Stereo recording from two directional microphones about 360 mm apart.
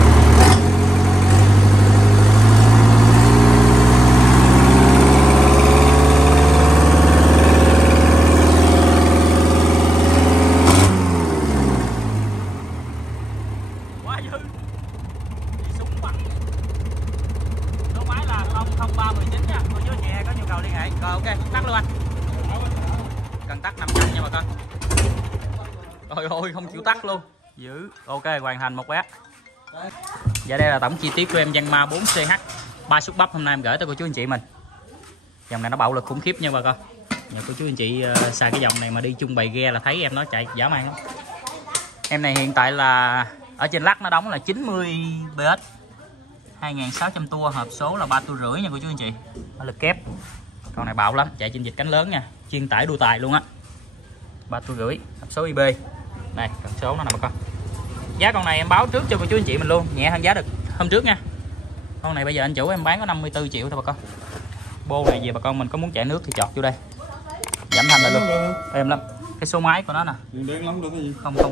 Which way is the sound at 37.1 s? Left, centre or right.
Centre.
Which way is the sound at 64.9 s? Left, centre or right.
Centre.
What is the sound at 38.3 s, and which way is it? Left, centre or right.
Speech, centre.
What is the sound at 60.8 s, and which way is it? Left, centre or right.
A man's voice, centre.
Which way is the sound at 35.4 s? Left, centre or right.
Centre.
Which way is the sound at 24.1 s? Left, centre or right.
Centre.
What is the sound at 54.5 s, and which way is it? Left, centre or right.
Speech, centre.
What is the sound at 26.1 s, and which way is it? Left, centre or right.
Speech, centre.